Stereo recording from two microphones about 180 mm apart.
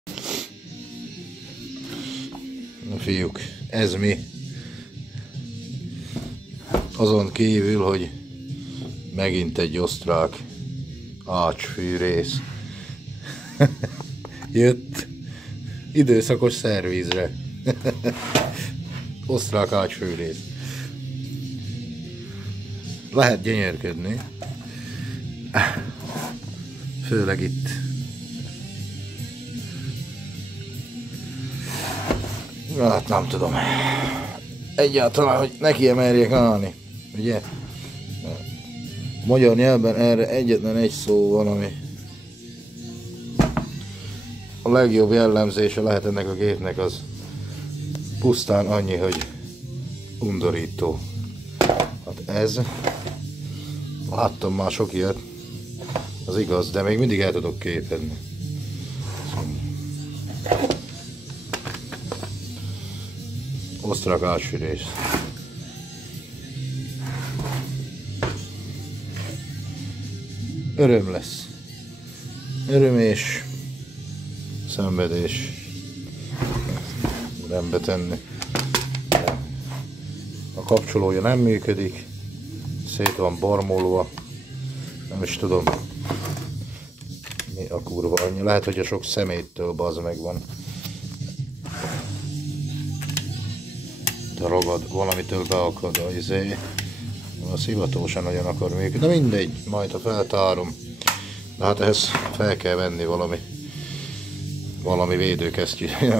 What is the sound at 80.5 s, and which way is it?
Music, 25° right (ahead or behind).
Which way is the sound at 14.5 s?
Centre (ahead or behind).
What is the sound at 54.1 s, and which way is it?
A man's voice, centre (ahead or behind).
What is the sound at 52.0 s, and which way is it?
Drawer open or close, centre (ahead or behind).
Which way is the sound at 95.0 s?
5° right (ahead or behind).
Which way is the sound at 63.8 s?
10° right (ahead or behind).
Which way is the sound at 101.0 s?
Centre (ahead or behind).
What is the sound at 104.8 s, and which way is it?
Speech, 10° right (ahead or behind).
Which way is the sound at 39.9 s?
Centre (ahead or behind).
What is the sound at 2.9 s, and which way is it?
Speech, centre (ahead or behind).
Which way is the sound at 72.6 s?
5° right (ahead or behind).